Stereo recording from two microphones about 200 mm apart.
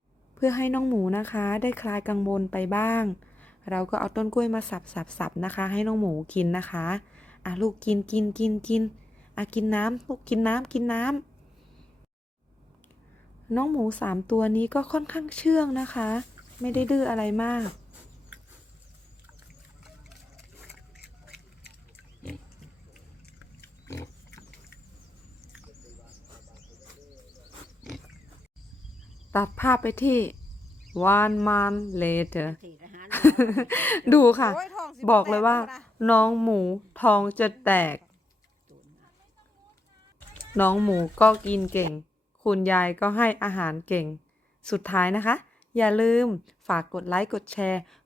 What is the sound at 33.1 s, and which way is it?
Speech, 10° left (ahead or behind).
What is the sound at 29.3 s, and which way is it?
A woman's voice, 10° left (ahead or behind).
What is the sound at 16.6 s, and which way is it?
Speech, 5° left (ahead or behind).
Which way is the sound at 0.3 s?
15° left (ahead or behind).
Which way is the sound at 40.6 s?
5° left (ahead or behind).